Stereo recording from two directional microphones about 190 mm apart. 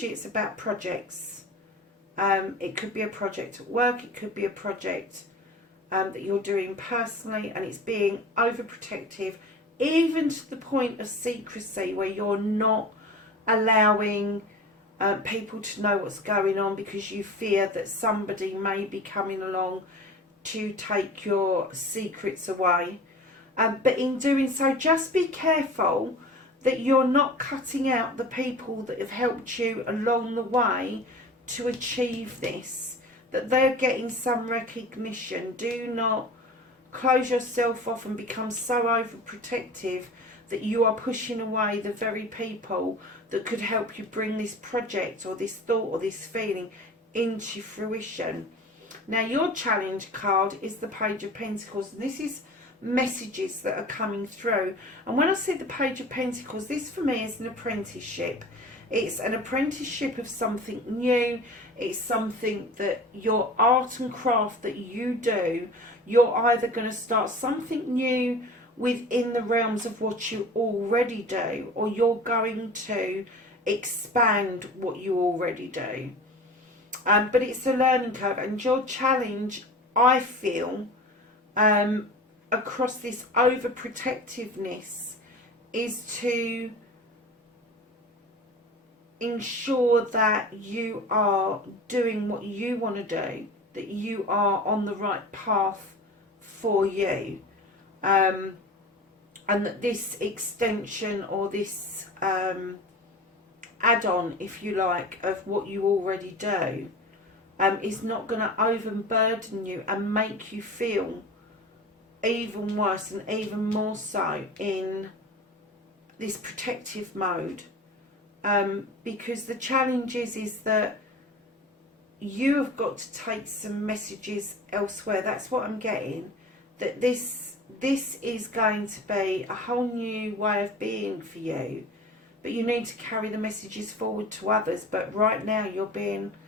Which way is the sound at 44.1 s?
40° right (ahead or behind).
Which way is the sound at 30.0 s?
45° right (ahead or behind).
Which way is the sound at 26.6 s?
40° right (ahead or behind).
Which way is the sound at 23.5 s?
40° right (ahead or behind).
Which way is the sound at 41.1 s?
45° right (ahead or behind).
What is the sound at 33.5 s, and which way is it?
A woman's voice, 45° right (ahead or behind).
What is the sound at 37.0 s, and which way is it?
A woman's voice, 40° right (ahead or behind).